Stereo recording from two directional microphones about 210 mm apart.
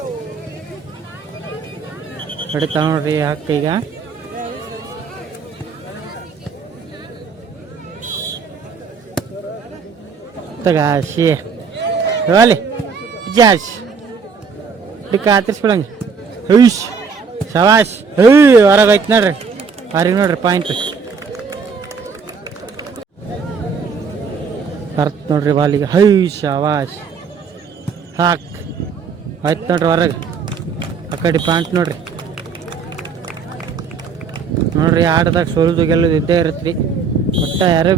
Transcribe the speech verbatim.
ಇಡ್ತಾವ ನೋಡ್ರಿ ಹಕ್ಕ ಈಗ ತಗಾಶಿ ಅಲ್ಲಿ ಜಾಶ್ ಕಾತಿರ್ಸ್ಬಿಡಂಗೆ ಹೈಶ್ ಶವಾಶ್ ಹೈ ಹೊರಗೆ ಐತೆ ನೋಡ್ರಿ ಹೊರಗೆ ನೋಡ್ರಿ ಪಾಯಿಂಟ್ ಬರ್ತ್ ನೋಡ್ರಿ ಬಾಲಿಗೆ ಹೈ ಶವಾಶ್ ಹಾಕ್ ಆಯ್ತು ನೋಡ್ರಿ ಹೊರಗೆ ಆ ಕಡೆ ಪಾಯಿಂಟ್ ನೋಡ್ರಿ ನೋಡ್ರಿ ಆಟದಾಗ ಸೋಲುದು ಗೆಲ್ಲೋದು ಇದ್ದೇ ಇರುತ್ತೆ ರೀ ಒಟ್ಟ ಯಾರು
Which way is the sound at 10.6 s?
15° right (ahead or behind).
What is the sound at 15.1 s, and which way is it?
Speech, 15° right (ahead or behind).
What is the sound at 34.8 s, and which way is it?
Speech, 20° right (ahead or behind).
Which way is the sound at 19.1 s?
10° right (ahead or behind).